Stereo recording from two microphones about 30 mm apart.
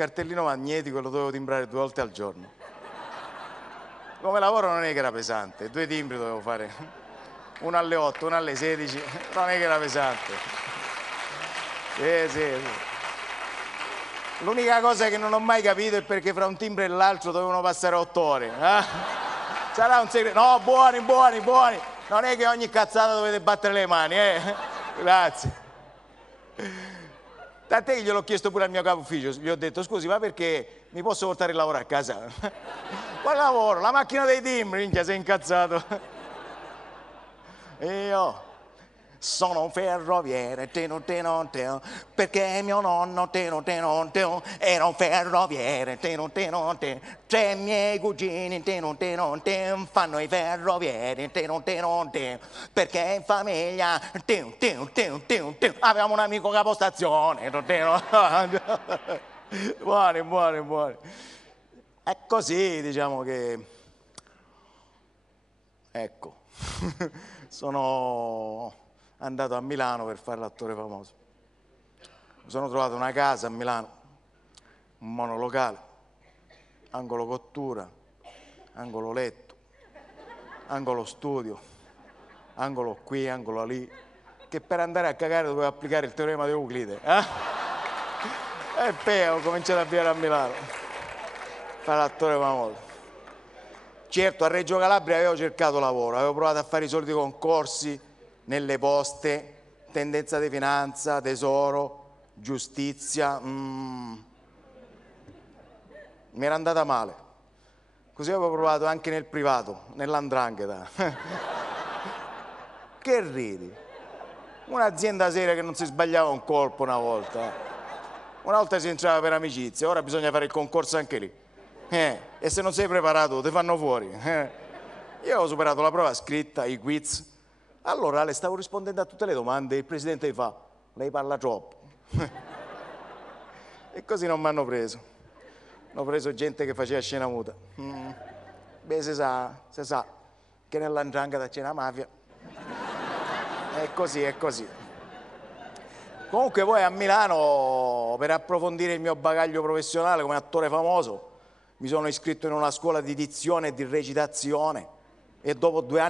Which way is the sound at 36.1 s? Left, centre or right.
Left.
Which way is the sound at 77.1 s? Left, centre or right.
Centre.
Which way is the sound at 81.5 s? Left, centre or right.
Left.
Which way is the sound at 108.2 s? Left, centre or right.
Centre.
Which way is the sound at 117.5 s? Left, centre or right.
Left.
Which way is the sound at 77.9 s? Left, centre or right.
Left.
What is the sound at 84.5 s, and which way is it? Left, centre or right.
A man's voice, centre.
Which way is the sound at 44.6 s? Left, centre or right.
Centre.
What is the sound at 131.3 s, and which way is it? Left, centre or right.
A man's voice, centre.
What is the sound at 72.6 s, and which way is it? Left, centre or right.
A man's voice, centre.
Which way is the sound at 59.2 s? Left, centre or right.
Left.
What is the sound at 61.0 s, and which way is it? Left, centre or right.
A man's voice, centre.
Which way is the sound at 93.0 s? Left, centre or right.
Left.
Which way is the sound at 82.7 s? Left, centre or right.
Left.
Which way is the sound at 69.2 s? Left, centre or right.
Centre.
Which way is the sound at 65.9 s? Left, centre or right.
Centre.